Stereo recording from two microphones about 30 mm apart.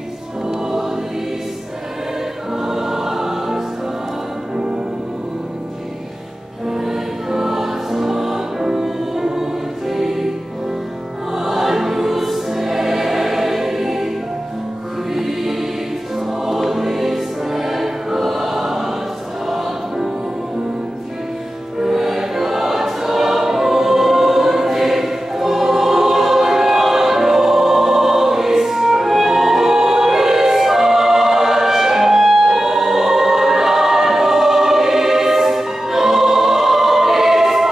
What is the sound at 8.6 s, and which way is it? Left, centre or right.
Music, centre.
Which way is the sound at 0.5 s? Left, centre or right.
Centre.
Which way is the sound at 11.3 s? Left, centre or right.
Centre.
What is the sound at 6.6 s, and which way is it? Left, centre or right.
Choir, centre.